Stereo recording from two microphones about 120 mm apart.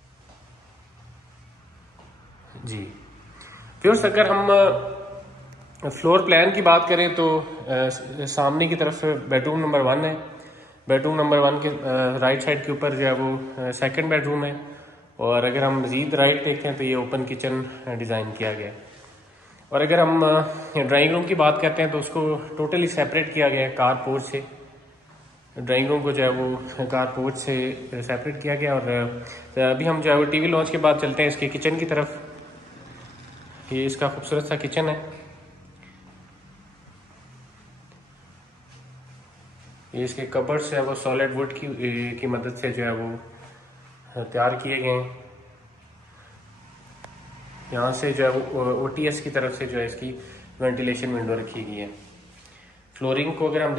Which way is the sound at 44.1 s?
20° right (ahead or behind).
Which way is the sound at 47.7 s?
20° right (ahead or behind).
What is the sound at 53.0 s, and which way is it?
Speech, 10° right (ahead or behind).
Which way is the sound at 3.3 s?
25° right (ahead or behind).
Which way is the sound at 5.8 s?
25° right (ahead or behind).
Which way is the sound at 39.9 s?
15° right (ahead or behind).